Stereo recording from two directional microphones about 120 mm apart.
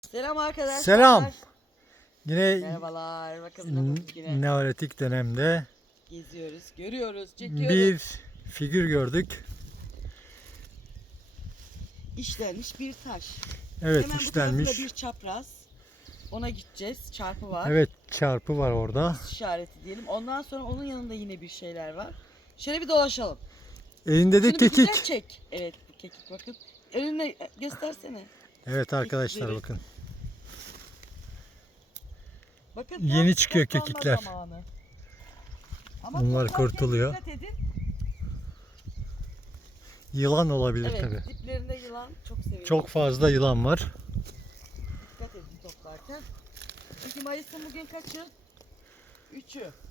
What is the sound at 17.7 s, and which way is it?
Speech, 20° left (ahead or behind).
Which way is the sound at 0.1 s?
50° left (ahead or behind).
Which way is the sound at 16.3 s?
40° left (ahead or behind).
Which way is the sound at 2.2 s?
25° left (ahead or behind).